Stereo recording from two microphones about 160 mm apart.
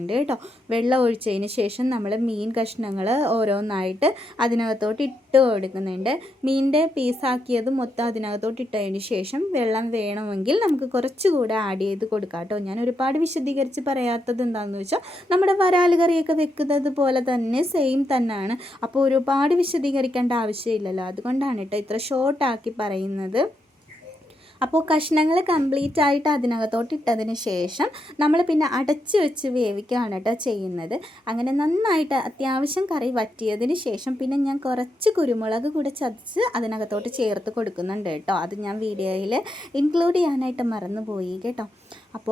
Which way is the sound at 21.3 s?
35° right (ahead or behind).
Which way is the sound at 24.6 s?
35° right (ahead or behind).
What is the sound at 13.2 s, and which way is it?
A woman's voice, 45° right (ahead or behind).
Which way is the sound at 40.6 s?
20° right (ahead or behind).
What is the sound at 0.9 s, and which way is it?
A woman's voice, 35° right (ahead or behind).